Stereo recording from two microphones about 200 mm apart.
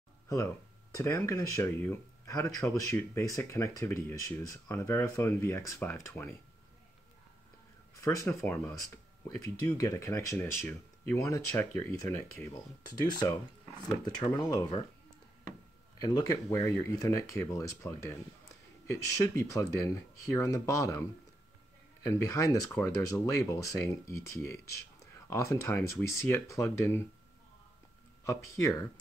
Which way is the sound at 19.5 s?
15° left (ahead or behind).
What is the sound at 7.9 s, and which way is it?
Speech, 15° left (ahead or behind).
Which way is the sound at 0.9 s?
15° left (ahead or behind).